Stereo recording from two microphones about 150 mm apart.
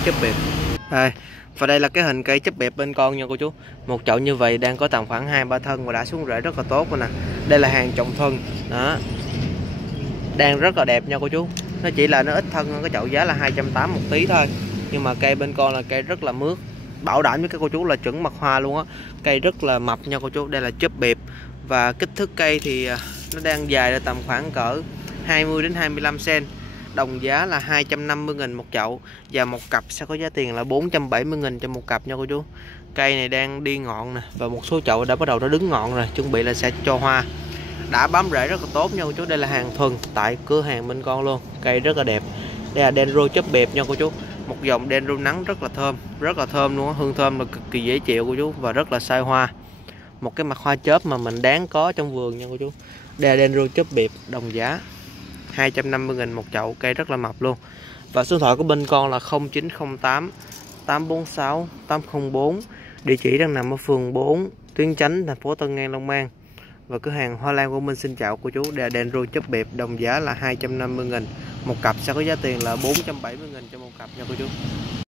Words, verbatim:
chấp bẹp. À, và đây là cái hình cây chấp bẹp bên con nha cô chú. Một chậu như vậy đang có tầm khoảng hai ba thân và đã xuống rễ rất là tốt rồi nè. Đây là hàng trồng thân đó, đang rất là đẹp nha cô chú. Nó chỉ là nó ít thân hơn, cái chậu giá là hai trăm tám mươi một tí thôi, nhưng mà cây bên con là cây rất là mướt, bảo đảm với các cô chú là chuẩn mật hoa luôn á. Cây rất là mập nha cô chú. Đây là chấp bẹp và kích thước cây thì nó đang dài là tầm khoảng cỡ hai mươi đến hai mươi lăm xăng ti mét. Đồng giá là hai trăm năm mươi nghìn một chậu, và một cặp sẽ có giá tiền là bốn trăm bảy mươi nghìn cho một cặp nha cô chú. Cây này đang đi ngọn nè, và một số chậu đã bắt đầu nó đứng ngọn rồi, chuẩn bị là sẽ cho hoa. Đã bám rễ rất là tốt nha cô chú. Đây là hàng thuần tại cửa hàng bên con luôn, cây rất là đẹp. Đây là Dendro chấp bẹp nha cô chú, một dòng Dendro nắng rất là thơm, rất là thơm luôn, hương thơm là cực kỳ dễ chịu cô chú, và rất là sai hoa. Một cái mặt hoa chớp mà mình đáng có trong vườn nha cô chú. Đây là Dendro chấp bẹp, đồng giá hai trăm năm mươi nghìn một chậu, cây rất là mập luôn. Và số điện thoại của bên con là không chín không tám tám bốn sáu tám không bốn. Địa chỉ đang nằm ở phường bốn, Tuyến Chánh, thành phố Tân An, Long An. Và cửa hàng Hoa Lan Quang Minh xin chào cô chú. Đây là Dendro chấp bẹp, đồng giá là hai trăm năm mươi nghìn một cặp, sẽ có giá tiền là bốn trăm bảy mươi nghìn cho một cặp nha cô chú.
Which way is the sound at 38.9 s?
20° right (ahead or behind).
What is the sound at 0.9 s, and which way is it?
Speech, 10° right (ahead or behind).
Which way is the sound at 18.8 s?
45° right (ahead or behind).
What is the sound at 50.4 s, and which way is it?
Speech, 25° right (ahead or behind).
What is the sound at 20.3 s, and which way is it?
Speech, 15° right (ahead or behind).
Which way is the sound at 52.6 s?
65° right (ahead or behind).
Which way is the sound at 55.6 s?
5° right (ahead or behind).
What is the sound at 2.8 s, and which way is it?
Speech, 40° right (ahead or behind).